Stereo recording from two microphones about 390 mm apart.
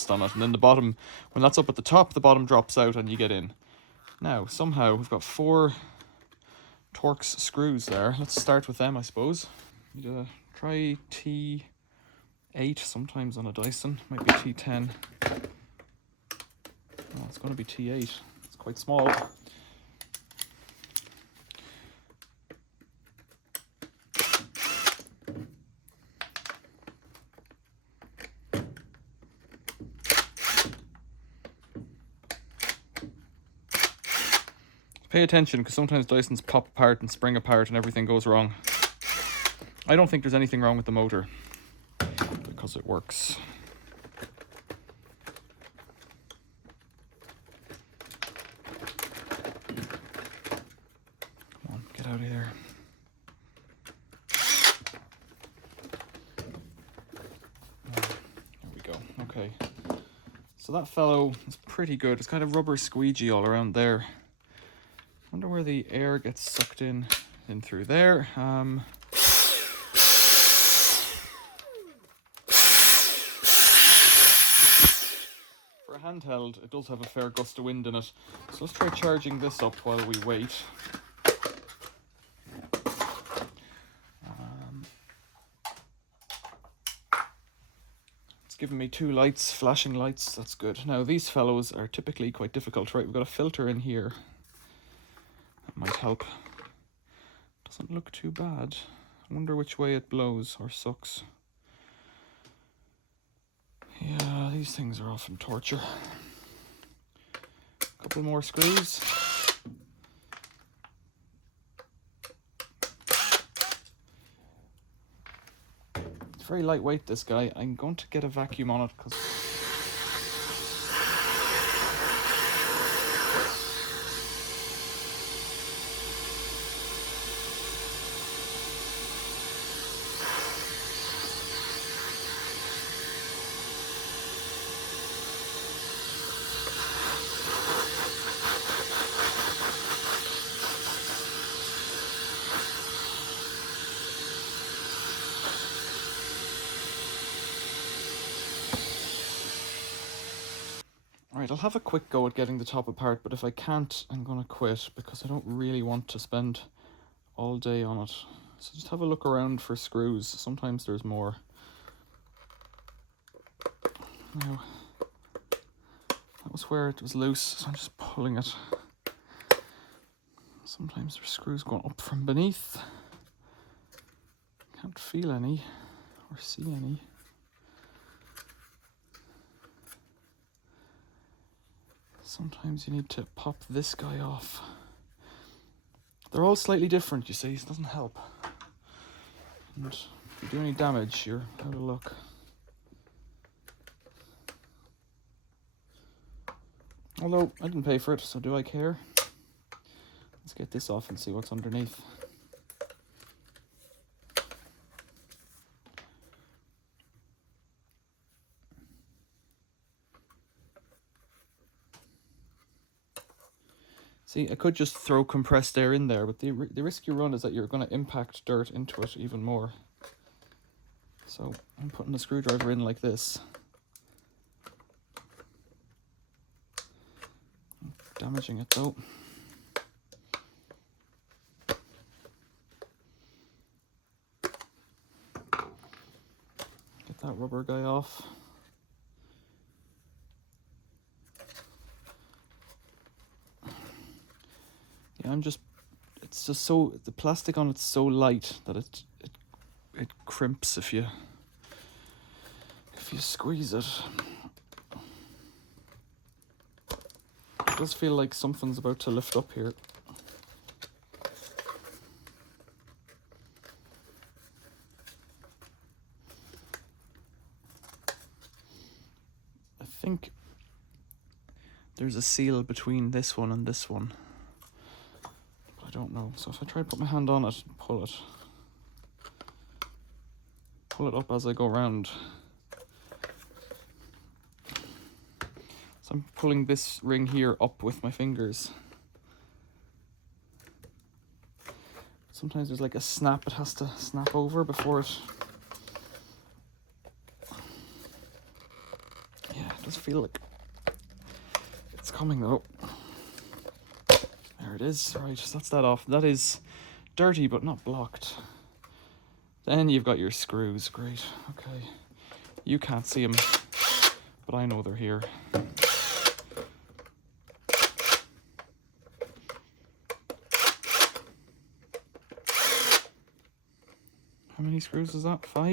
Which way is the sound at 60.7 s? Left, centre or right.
Centre.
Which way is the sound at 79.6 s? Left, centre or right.
Right.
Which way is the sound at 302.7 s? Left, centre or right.
Centre.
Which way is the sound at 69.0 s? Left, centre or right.
Centre.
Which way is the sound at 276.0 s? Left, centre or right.
Right.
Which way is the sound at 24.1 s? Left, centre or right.
Centre.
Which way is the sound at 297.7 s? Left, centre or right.
Centre.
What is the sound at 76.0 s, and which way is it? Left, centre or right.
Speech, centre.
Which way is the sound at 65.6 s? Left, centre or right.
Centre.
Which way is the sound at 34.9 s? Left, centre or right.
Right.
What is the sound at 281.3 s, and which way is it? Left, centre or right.
Speech, centre.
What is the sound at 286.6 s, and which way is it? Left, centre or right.
Speech, right.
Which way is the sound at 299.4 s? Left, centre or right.
Centre.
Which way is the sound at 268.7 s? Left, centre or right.
Centre.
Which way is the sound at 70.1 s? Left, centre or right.
Centre.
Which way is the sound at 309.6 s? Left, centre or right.
Centre.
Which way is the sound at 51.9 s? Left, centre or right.
Right.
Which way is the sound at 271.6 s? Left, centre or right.
Centre.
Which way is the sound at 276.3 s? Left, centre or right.
Centre.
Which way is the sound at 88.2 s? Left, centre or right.
Centre.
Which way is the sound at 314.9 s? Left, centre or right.
Centre.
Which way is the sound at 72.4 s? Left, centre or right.
Centre.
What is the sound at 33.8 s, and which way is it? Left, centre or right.
Camera, centre.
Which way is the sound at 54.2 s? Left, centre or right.
Centre.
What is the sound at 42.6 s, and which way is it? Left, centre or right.
Speech, centre.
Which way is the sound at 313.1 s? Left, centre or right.
Centre.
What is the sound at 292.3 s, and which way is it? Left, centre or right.
Speech, centre.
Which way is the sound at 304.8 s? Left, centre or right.
Centre.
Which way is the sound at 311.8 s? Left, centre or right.
Centre.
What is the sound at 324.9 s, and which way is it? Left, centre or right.
Speech, right.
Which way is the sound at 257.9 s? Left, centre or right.
Centre.